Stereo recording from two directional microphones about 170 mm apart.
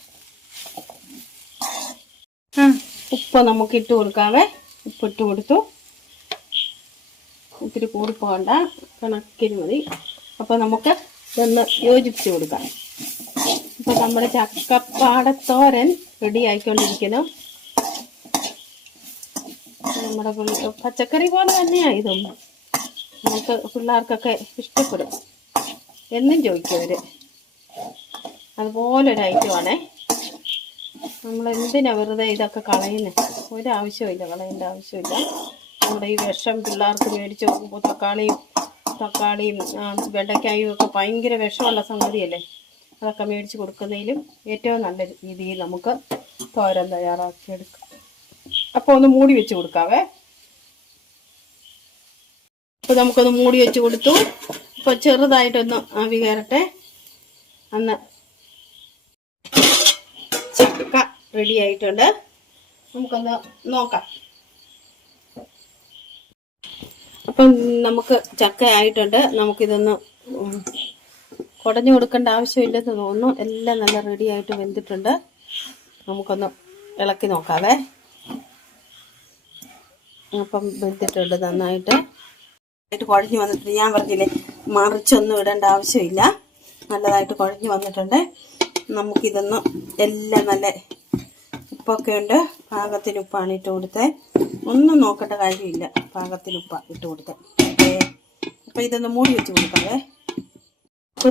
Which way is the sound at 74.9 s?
35° left (ahead or behind).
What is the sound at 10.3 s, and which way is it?
Stir, 35° left (ahead or behind).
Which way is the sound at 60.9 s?
45° left (ahead or behind).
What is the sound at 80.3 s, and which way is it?
Speech, 30° left (ahead or behind).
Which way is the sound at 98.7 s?
20° left (ahead or behind).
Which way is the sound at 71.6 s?
35° left (ahead or behind).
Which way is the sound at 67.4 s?
40° left (ahead or behind).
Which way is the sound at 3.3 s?
35° left (ahead or behind).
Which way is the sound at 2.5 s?
Centre (ahead or behind).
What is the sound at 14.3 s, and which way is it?
Stir, 30° left (ahead or behind).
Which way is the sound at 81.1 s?
40° left (ahead or behind).